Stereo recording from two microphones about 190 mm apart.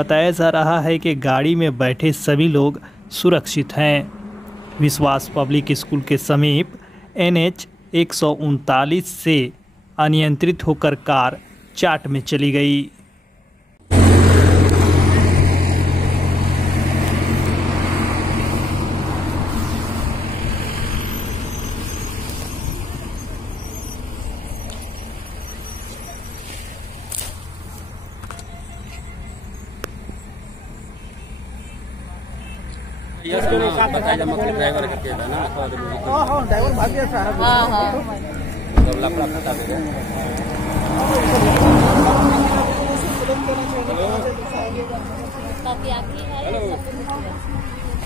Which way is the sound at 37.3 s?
25° left (ahead or behind).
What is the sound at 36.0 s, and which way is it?
Speech, 15° right (ahead or behind).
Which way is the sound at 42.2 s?
25° right (ahead or behind).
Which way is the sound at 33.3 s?
20° right (ahead or behind).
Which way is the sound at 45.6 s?
30° right (ahead or behind).